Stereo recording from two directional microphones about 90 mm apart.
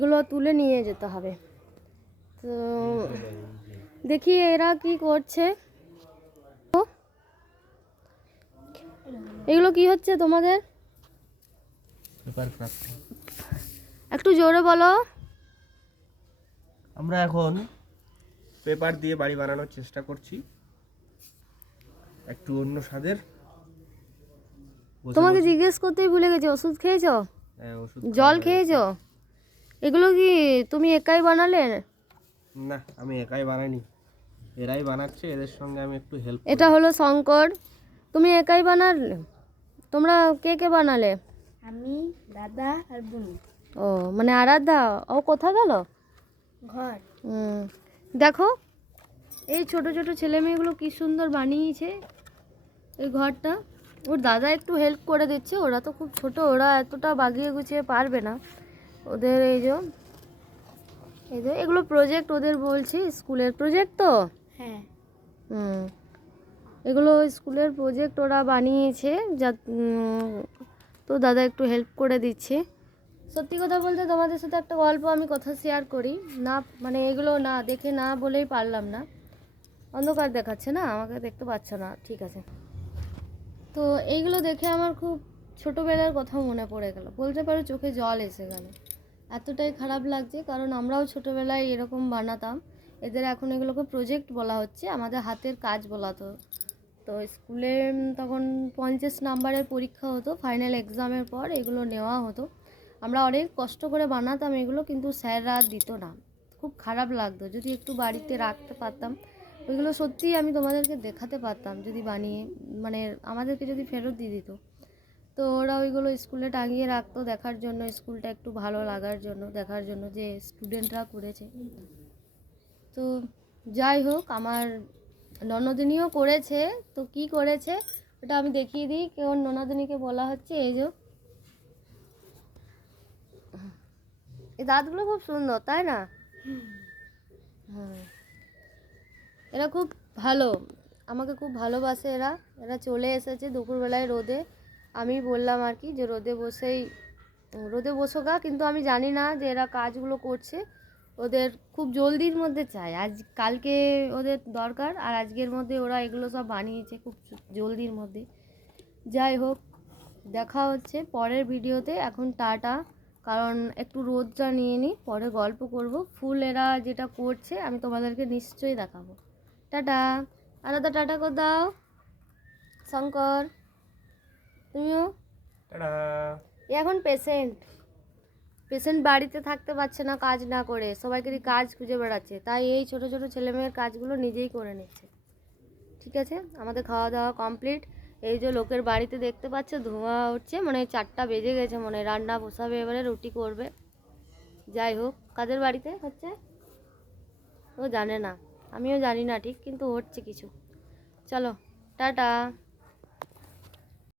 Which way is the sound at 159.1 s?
30° right (ahead or behind).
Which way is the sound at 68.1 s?
30° right (ahead or behind).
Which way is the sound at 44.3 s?
20° right (ahead or behind).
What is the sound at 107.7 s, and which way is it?
Speech, 55° right (ahead or behind).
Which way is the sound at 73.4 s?
50° right (ahead or behind).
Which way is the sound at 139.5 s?
60° right (ahead or behind).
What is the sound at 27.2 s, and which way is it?
Speech, 40° right (ahead or behind).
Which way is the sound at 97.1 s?
25° right (ahead or behind).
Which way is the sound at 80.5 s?
Centre (ahead or behind).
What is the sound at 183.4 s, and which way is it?
A woman's voice, 25° right (ahead or behind).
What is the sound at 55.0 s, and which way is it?
Speech, 45° right (ahead or behind).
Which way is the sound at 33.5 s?
55° right (ahead or behind).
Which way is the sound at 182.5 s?
55° right (ahead or behind).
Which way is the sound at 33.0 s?
35° right (ahead or behind).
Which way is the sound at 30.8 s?
20° right (ahead or behind).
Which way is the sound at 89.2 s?
55° right (ahead or behind).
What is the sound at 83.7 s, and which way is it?
Speech, 40° right (ahead or behind).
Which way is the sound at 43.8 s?
20° right (ahead or behind).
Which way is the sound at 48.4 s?
20° right (ahead or behind).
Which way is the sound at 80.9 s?
15° right (ahead or behind).